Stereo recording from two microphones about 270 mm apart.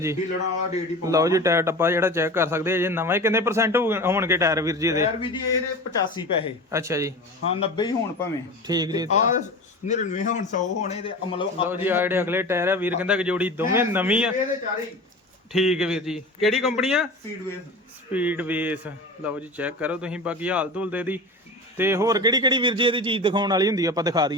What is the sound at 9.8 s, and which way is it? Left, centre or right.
Speech, left.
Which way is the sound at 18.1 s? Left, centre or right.
Centre.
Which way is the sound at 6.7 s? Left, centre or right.
Centre.